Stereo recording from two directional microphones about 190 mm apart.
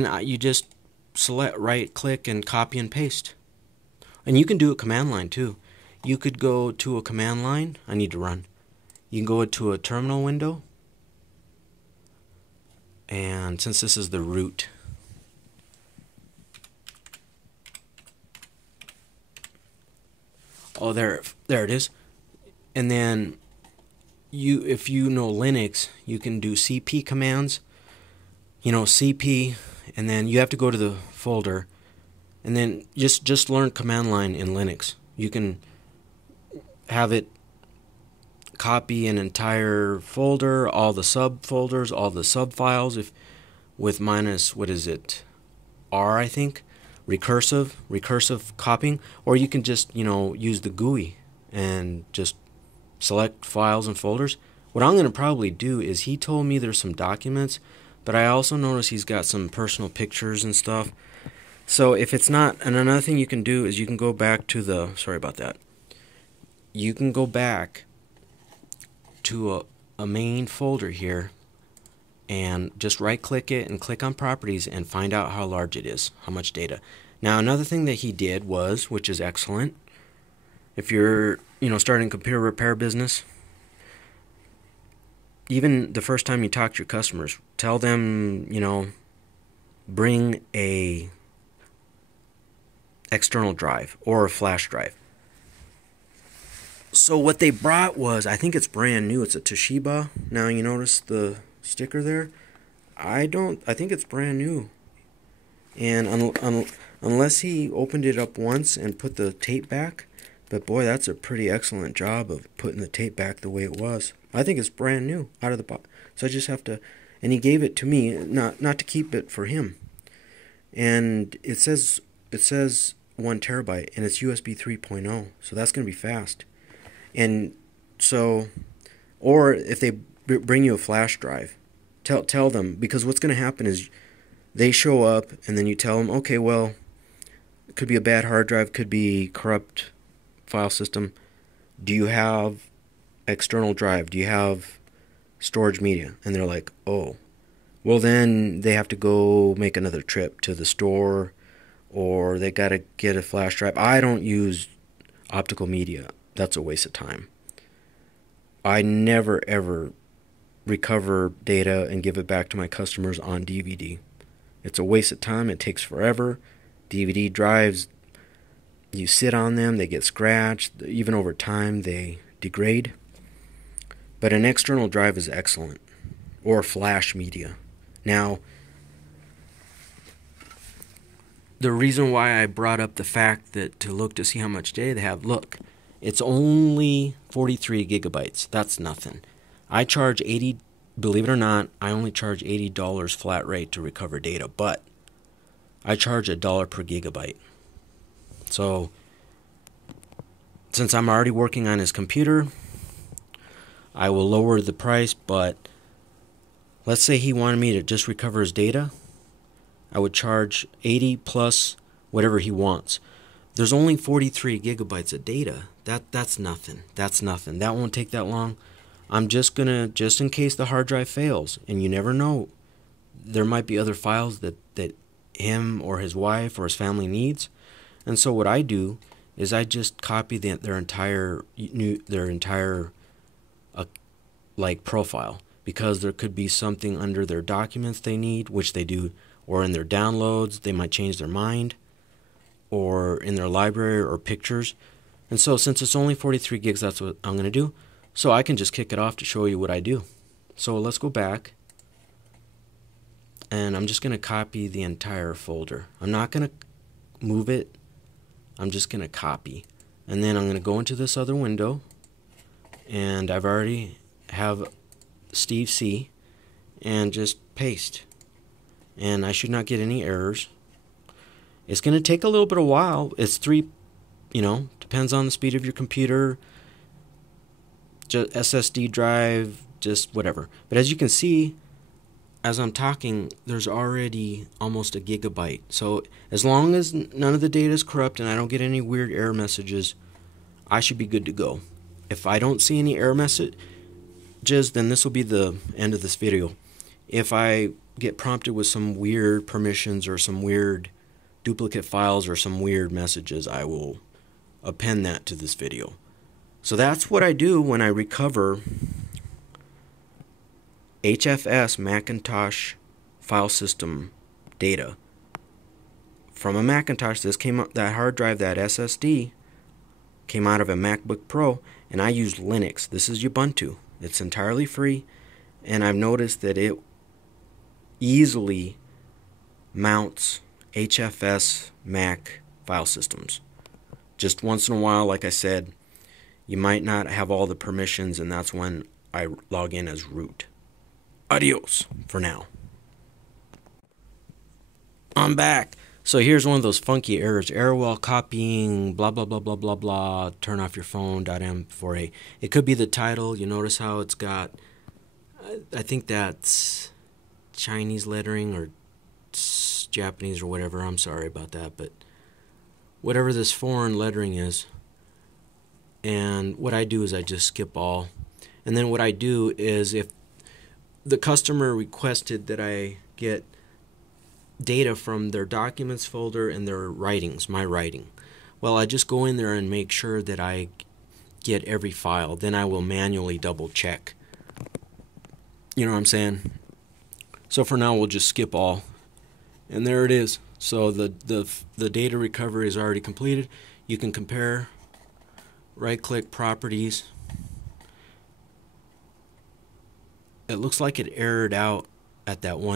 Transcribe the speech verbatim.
You just select right click and copy and paste. And you can do a command line too. You could go to a command line. I need to run. You can go to a terminal window, and since this is the root, oh there there it is. And then you if you know Linux, you can do C P commands. You know, C P, and then you have to go to the folder, and then just just learn command line in Linux. You can have it copy an entire folder, all the subfolders, all the subfiles, if with minus what is it, R I think, recursive recursive copying, or you can just you know use the G U I and just select files and folders. What I'm going to probably do is, he told me there's some documents, but I also noticed he's got some personal pictures and stuff. So if it's not, and another thing you can do is you can go back to the, sorry about that, you can go back to a, a main folder here and just right click it and click on properties and find out how large it is, how much data. Now another thing that he did was, which is excellent, if you're you know starting a computer repair business, even the first time you talk to your customers, tell them, you know, bring a external drive or a flash drive. So what they brought was, I think it's brand new, it's a Toshiba. Now you notice the sticker there? I don't, I think it's brand new. And un, un, unless he opened it up once and put the tape back, but boy, that's a pretty excellent job of putting the tape back the way it was. I think it's brand new out of the box. So I just have to, and he gave it to me, not not to keep it for him. And it says it says one terabyte, and it's U S B three point oh, so that's going to be fast. And so, or if they b bring you a flash drive, tell tell them, because what's going to happen is they show up, and then you tell them, okay, well, it could be a bad hard drive, could be corrupt file system. Do you have external drive? Do you have storage media? And they're like, oh, well, then they have to go make another trip to the store, or they got to get a flash drive. I don't use optical media. That's a waste of time. I never ever recover data and give it back to my customers on D V D. It's a waste of time. It takes forever. D V D drives, you sit on them, they get scratched. Even over time, they degrade. But an external drive is excellent, or flash media. Now, the reason why I brought up the fact that to look to see how much data they have, look, it's only forty-three gigabytes. That's nothing. I charge eighty, believe it or not, I only charge eighty dollars flat rate to recover data, but I charge a dollar per gigabyte. So, since I'm already working on his computer, I will lower the price, but let's say he wanted me to just recover his data. I would charge eighty plus whatever he wants. There's only forty-three gigabytes of data. That that's nothing. That's nothing. That won't take that long. I'm just gonna, just in case the hard drive fails, and you never know, there might be other files that, that him or his wife or his family needs. And so what I do is I just copy the, their entire new their entire uh, like profile, because there could be something under their documents they need, which they do, or in their downloads they might change their mind, or in their library or pictures. And so since it's only forty-three gigs, that's what I'm going to do. So I can just kick it off to show you what I do. So let's go back, and I'm just going to copy the entire folder. I'm not going to move it. I'm just going to copy. And then I'm going to go into this other window, and I've already have Steve C, and just paste. And I should not get any errors. It's going to take a little bit of a while. It's three, you know, depends on the speed of your computer, just S S D drive, just whatever. But as you can see, as I'm talking, there's already almost a gigabyte. So as long as none of the data is corrupt and I don't get any weird error messages, I should be good to go. If I don't see any error messages, then this will be the end of this video. If I get prompted with some weird permissions or some weird duplicate files or some weird messages, I will append that to this video. So that's what I do when I recover H F S Macintosh file system data from a Macintosh. This came up, that hard drive, that S S D came out of a MacBook Pro, and I used Linux. This is Ubuntu. It's entirely free, and I've noticed that it easily mounts H F S Mac file systems. Just once in a while, like I said, you might not have all the permissions, and that's when I log in as root. Adios for now. I'm back. So here's one of those funky errors. Error while copying, blah, blah, blah, blah, blah, blah. Turn off your phone, .m four a. It could be the title. You notice how it's got, I think that's Chinese lettering or Japanese or whatever. I'm sorry about that, but whatever this foreign lettering is. And what I do is I just skip all. And then what I do is, if the customer requested that I get data from their documents folder and their writings, my writing, well, I just go in there and make sure that I get every file. Then I will manually double check. You know what I'm saying? So for now we'll just skip all. And there it is. So the, the, the data recovery is already completed. You can compare, right click properties. It looks like it errored out at that one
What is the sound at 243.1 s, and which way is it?
Speech, 5° right (ahead or behind).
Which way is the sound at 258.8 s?
Centre (ahead or behind).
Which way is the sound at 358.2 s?
15° right (ahead or behind).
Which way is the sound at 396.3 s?
55° right (ahead or behind).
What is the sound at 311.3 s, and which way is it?
Speech, 10° right (ahead or behind).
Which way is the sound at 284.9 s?
5° right (ahead or behind).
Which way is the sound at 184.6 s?
5° left (ahead or behind).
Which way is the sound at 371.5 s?
15° right (ahead or behind).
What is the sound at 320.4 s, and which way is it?
Speech, 15° right (ahead or behind).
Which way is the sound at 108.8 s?
45° right (ahead or behind).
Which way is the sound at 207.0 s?
5° right (ahead or behind).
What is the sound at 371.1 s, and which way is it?
Speech, 5° right (ahead or behind).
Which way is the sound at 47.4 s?
10° right (ahead or behind).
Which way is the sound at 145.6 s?
5° right (ahead or behind).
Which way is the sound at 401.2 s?
25° right (ahead or behind).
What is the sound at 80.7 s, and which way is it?
Speech, 5° right (ahead or behind).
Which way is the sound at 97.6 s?
20° right (ahead or behind).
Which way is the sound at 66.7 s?
5° right (ahead or behind).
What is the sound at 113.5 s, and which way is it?
Speech, 20° right (ahead or behind).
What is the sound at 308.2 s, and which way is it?
Speech, 35° right (ahead or behind).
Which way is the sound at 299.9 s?
40° right (ahead or behind).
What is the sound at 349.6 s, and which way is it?
Speech, 10° right (ahead or behind).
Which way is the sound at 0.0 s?
15° right (ahead or behind).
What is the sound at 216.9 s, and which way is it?
Speech, centre (ahead or behind).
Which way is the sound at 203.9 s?
5° right (ahead or behind).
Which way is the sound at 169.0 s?
5° right (ahead or behind).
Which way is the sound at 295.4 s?
40° right (ahead or behind).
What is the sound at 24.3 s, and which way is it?
Speech, 10° right (ahead or behind).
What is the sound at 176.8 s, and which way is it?
Speech, 5° right (ahead or behind).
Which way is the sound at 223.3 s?
Centre (ahead or behind).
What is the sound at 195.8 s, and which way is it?
A man's voice, 10° right (ahead or behind).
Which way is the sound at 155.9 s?
5° right (ahead or behind).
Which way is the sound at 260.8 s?
5° left (ahead or behind).